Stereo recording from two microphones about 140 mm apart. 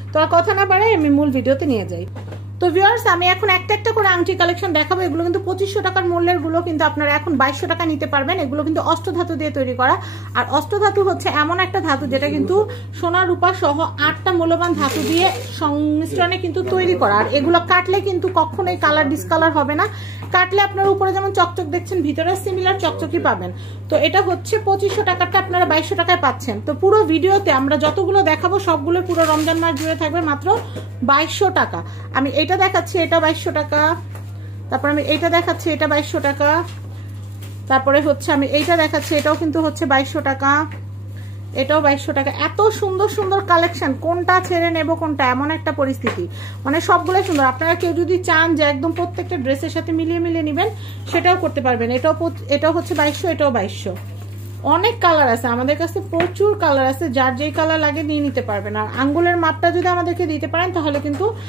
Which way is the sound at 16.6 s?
25° right (ahead or behind).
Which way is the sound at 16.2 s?
55° right (ahead or behind).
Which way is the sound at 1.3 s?
30° right (ahead or behind).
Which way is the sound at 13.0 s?
40° right (ahead or behind).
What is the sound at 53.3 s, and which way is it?
Speech, 45° right (ahead or behind).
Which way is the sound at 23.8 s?
40° right (ahead or behind).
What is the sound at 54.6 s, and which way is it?
A woman's voice, 35° right (ahead or behind).